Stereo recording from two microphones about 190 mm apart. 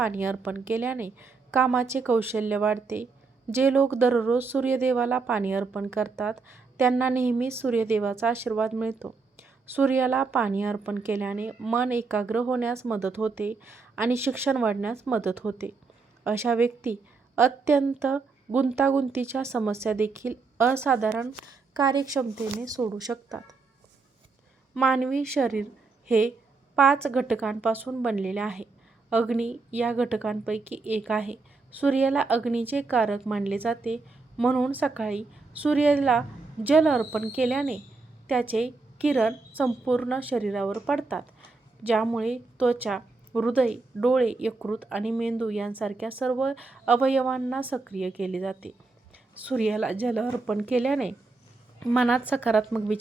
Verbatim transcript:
पाणी अर्पण केल्याने कामाचे कौशल्य वाढते. जे लोक दररोज सूर्यदेवाला पाणी अर्पण करतात त्यांना नेहमी सूर्यदेवाचा आशीर्वाद मिळतो. सूर्याला पाणी अर्पण केल्याने मन एकाग्र होण्यास मदत होते आणि शिक्षण वाढण्यास मदत होते. अशा व्यक्ती अत्यंत गुंतागुंतीच्या समस्या देखील असाधारण कार्यक्षमतेने सोडवू शकतात. मानवी शरीर हे पाच घटकांपासून बनलेले आहे. अग्नी या घटकांपैकी एक आहे. सूर्याला अग्नीचे कारक मानले जाते, म्हणून सकाळी सूर्याला जल अर्पण केल्याने त्याचे किरण संपूर्ण शरीरावर पडतात, ज्यामुळे त्वचा, हृदय, डोळे, यकृत आणि मेंदू यांसारख्या सर्व अवयवांना सक्रिय केले जाते. सूर्याला जल अर्पण केल्याने मनात सकारात्मक विचार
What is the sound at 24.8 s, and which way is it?
A woman's voice, centre (ahead or behind).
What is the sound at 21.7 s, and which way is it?
A woman's voice, 20° right (ahead or behind).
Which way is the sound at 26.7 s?
5° right (ahead or behind).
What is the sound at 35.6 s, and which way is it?
A woman's voice, 5° right (ahead or behind).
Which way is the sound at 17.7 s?
15° right (ahead or behind).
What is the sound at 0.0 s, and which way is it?
A woman's voice, 10° right (ahead or behind).